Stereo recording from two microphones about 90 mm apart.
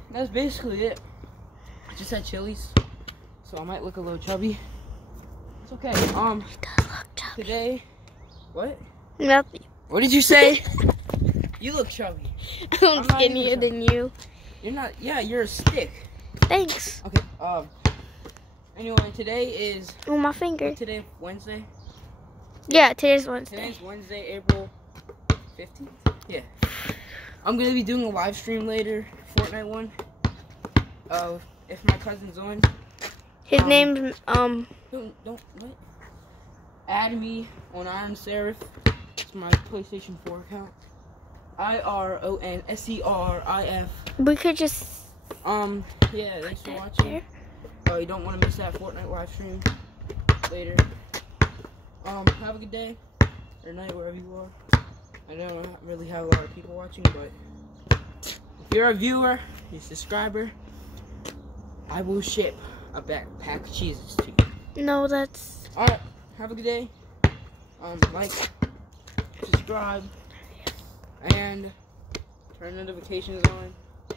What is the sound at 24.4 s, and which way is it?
Basketball bounce, 45° left (ahead or behind).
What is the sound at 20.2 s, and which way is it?
Speech, 5° left (ahead or behind).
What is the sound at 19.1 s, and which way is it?
Speech, 40° right (ahead or behind).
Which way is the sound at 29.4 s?
90° left.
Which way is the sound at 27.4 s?
40° right (ahead or behind).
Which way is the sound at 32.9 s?
75° left (ahead or behind).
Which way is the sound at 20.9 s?
25° right (ahead or behind).